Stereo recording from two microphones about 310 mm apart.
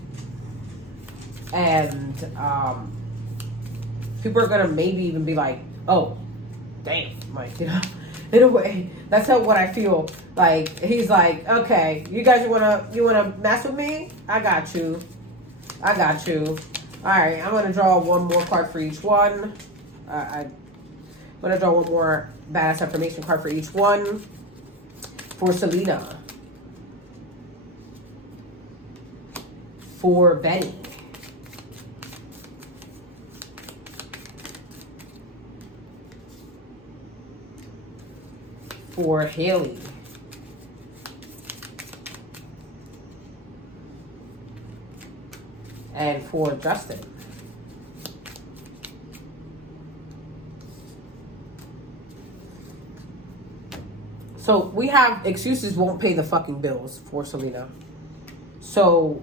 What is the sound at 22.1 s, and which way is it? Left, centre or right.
Speech, centre.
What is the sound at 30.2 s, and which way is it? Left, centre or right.
Speech, centre.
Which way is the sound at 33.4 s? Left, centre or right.
Centre.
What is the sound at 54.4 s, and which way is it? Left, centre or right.
A woman's voice, centre.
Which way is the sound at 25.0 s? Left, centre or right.
Centre.